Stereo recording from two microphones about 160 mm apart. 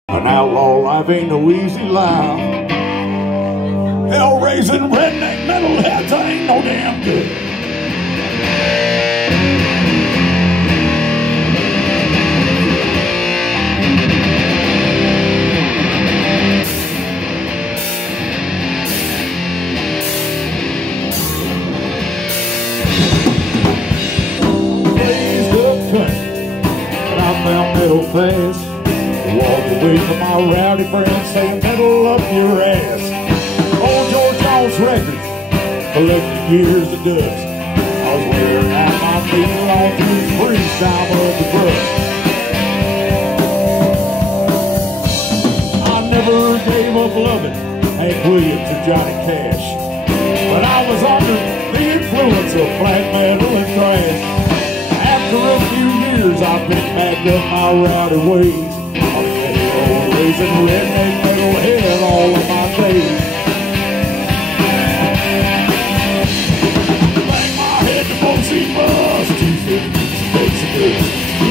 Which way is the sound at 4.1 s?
45° right (ahead or behind).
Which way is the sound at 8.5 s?
Centre (ahead or behind).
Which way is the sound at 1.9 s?
40° right (ahead or behind).